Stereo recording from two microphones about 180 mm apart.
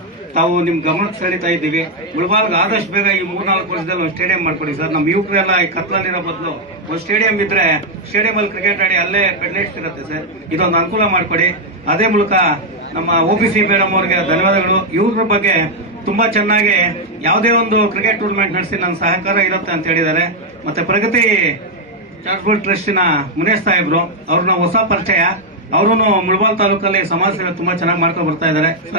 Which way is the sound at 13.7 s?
40° right (ahead or behind).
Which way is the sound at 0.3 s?
50° right (ahead or behind).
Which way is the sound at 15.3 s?
35° right (ahead or behind).